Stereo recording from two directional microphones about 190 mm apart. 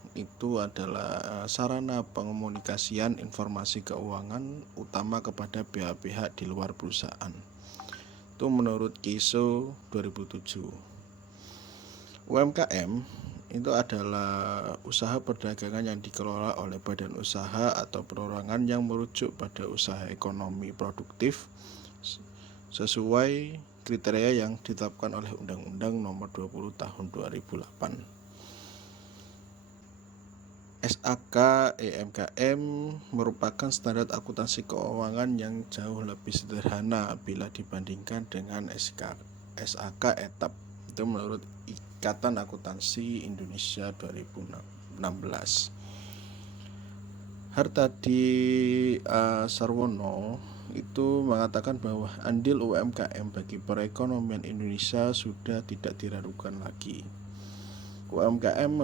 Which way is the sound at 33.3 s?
35° right (ahead or behind).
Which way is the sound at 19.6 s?
30° right (ahead or behind).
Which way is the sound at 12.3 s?
30° right (ahead or behind).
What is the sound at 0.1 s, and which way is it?
Speech, 25° right (ahead or behind).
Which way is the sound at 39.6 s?
30° right (ahead or behind).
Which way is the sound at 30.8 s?
35° right (ahead or behind).